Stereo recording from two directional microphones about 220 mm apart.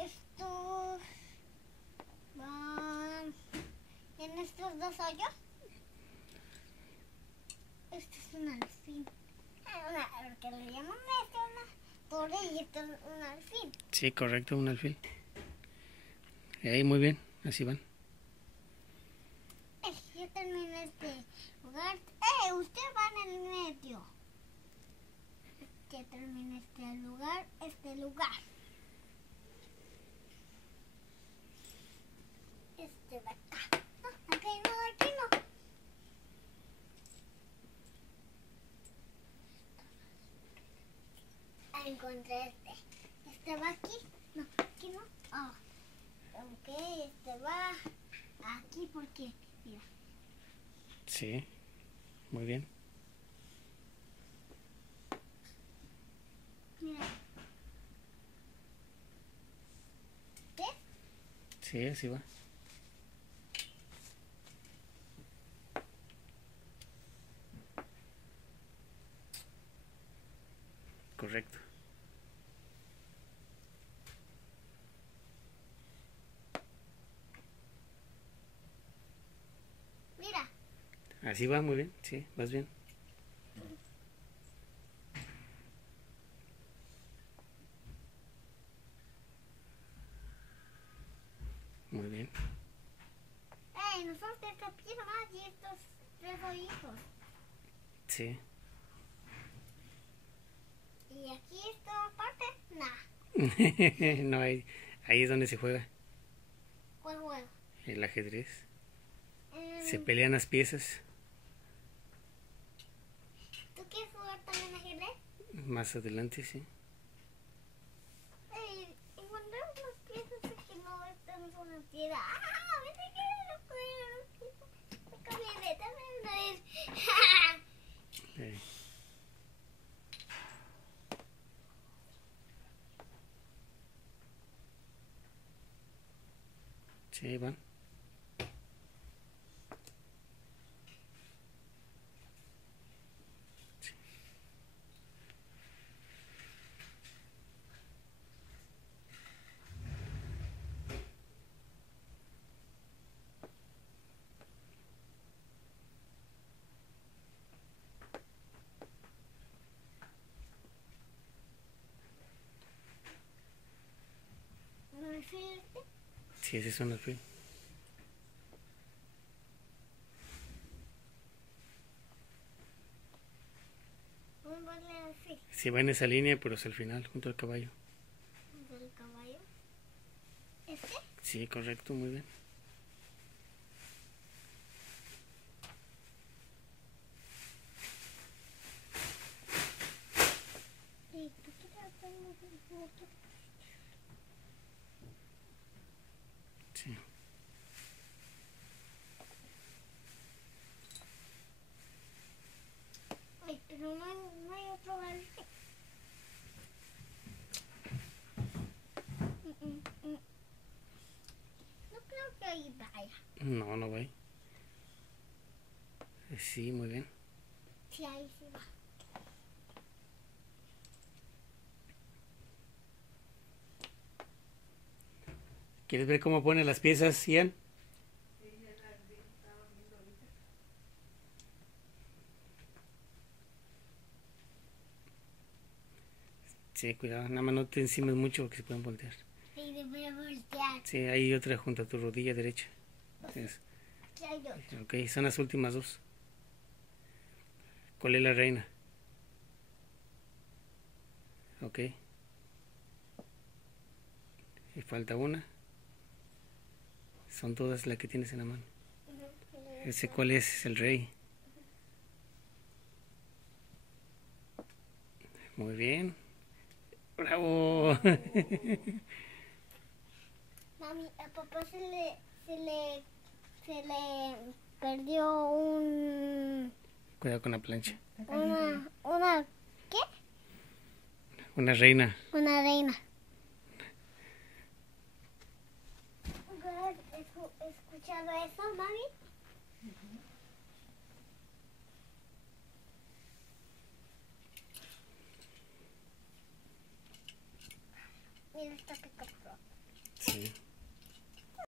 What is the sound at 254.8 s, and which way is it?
Speech, 25° left (ahead or behind).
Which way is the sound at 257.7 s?
25° left (ahead or behind).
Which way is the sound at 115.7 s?
25° left (ahead or behind).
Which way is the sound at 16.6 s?
Centre (ahead or behind).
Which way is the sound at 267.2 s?
15° left (ahead or behind).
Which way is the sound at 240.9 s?
10° left (ahead or behind).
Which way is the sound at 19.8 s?
5° right (ahead or behind).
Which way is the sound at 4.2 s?
5° right (ahead or behind).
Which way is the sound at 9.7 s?
5° right (ahead or behind).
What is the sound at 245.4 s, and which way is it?
Speech, 10° left (ahead or behind).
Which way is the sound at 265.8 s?
10° left (ahead or behind).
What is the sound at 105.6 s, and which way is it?
Speech, 20° left (ahead or behind).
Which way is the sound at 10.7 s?
10° right (ahead or behind).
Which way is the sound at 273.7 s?
25° right (ahead or behind).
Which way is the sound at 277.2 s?
15° left (ahead or behind).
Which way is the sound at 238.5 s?
20° left (ahead or behind).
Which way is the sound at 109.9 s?
10° left (ahead or behind).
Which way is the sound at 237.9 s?
10° left (ahead or behind).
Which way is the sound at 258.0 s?
15° left (ahead or behind).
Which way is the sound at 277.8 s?
5° left (ahead or behind).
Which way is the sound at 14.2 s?
10° left (ahead or behind).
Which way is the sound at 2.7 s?
5° right (ahead or behind).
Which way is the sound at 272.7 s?
10° right (ahead or behind).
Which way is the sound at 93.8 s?
5° right (ahead or behind).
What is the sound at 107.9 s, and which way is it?
Speech, 10° left (ahead or behind).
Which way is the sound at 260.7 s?
10° left (ahead or behind).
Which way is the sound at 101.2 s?
5° right (ahead or behind).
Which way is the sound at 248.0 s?
10° left (ahead or behind).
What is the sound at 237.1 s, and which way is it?
Speech, 30° left (ahead or behind).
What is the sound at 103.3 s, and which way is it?
Speech, 10° left (ahead or behind).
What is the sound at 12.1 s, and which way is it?
Child singing, 10° right (ahead or behind).